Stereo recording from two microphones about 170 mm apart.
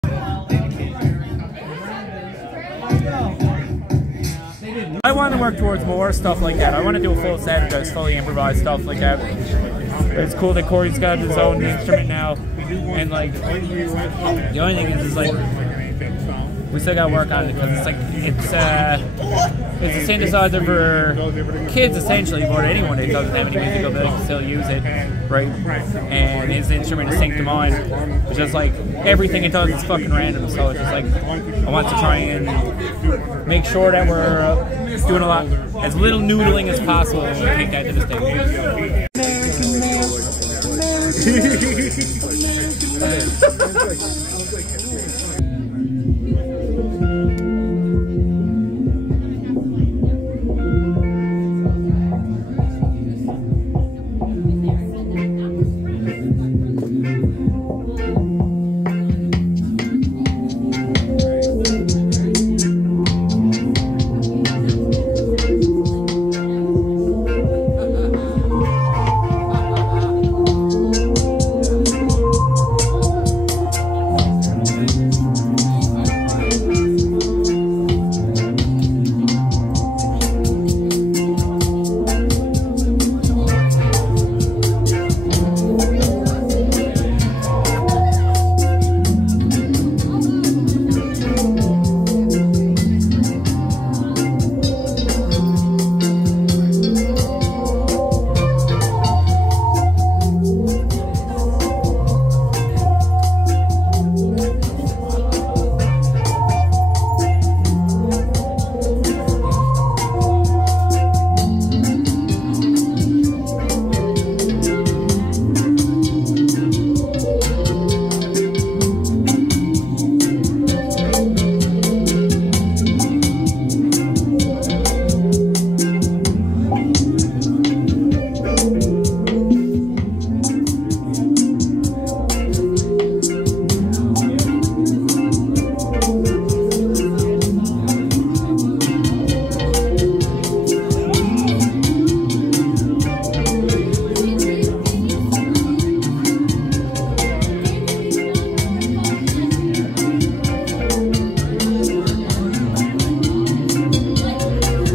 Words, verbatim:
I want to work towards more stuff like that. I want to do a full set of those fully improvised stuff like that. It's cool that Corey's got his own instrument now, and like the only thing is, is like we still got to work on it because it's like it's uh, it's a synthesizer for kids essentially, but anyone that doesn't have any musical ability can still use it, right? And his instrument is synced to mine. It's just like everything it does is fucking random, so it's just like I want to try and make sure that we're uh, doing a lot, as little noodling as possible when we take that to the stage.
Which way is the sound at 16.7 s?
25° left (ahead or behind).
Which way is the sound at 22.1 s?
25° left (ahead or behind).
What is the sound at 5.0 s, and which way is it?
A man's voice, 20° left (ahead or behind).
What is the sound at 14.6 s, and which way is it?
A man's voice, 30° left (ahead or behind).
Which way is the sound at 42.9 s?
30° right (ahead or behind).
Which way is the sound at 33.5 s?
30° left (ahead or behind).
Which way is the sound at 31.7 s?
30° left (ahead or behind).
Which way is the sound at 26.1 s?
25° left (ahead or behind).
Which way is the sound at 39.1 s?
25° right (ahead or behind).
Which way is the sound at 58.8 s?
60° left (ahead or behind).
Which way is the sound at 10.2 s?
30° left (ahead or behind).